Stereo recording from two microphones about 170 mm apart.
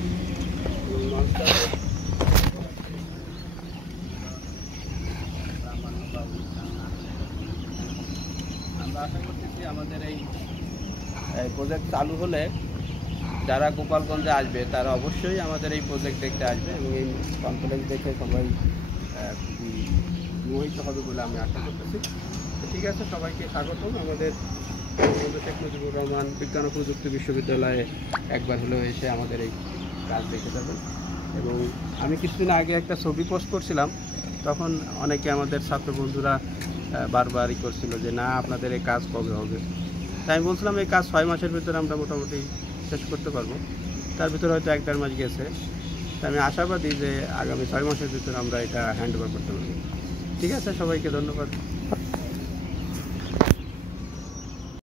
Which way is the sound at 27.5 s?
75° left (ahead or behind).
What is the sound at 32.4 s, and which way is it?
Speech, 35° left (ahead or behind).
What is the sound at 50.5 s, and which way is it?
Speech, 5° left (ahead or behind).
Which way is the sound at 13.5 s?
5° left (ahead or behind).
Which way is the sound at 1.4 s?
10° right (ahead or behind).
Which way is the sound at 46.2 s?
Centre (ahead or behind).